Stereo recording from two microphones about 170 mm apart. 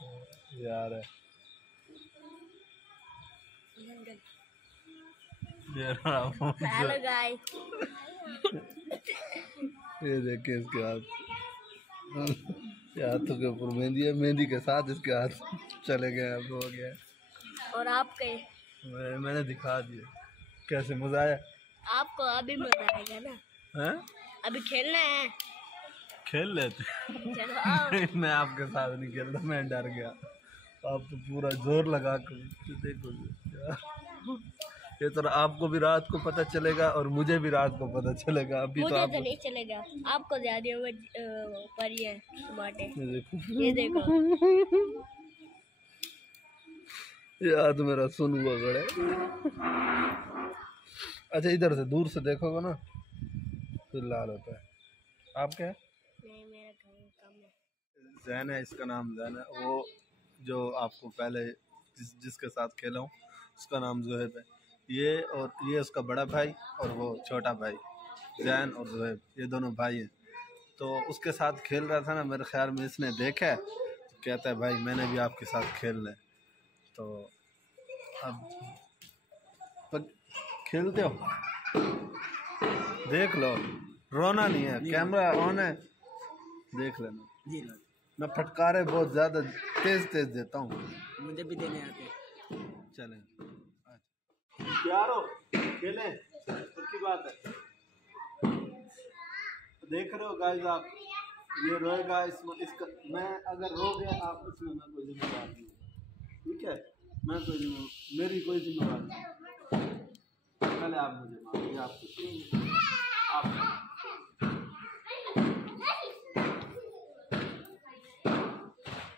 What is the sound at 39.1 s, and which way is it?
A woman's voice, 35° right (ahead or behind).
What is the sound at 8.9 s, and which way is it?
A woman's voice, 30° right (ahead or behind).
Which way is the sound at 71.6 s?
5° right (ahead or behind).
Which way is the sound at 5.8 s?
Centre (ahead or behind).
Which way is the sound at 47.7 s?
Centre (ahead or behind).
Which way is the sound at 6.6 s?
15° right (ahead or behind).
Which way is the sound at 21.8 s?
35° right (ahead or behind).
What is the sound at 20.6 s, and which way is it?
Speech, 15° right (ahead or behind).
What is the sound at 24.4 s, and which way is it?
A woman's voice, 40° right (ahead or behind).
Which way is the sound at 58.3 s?
5° left (ahead or behind).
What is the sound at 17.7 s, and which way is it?
A woman's voice, 20° right (ahead or behind).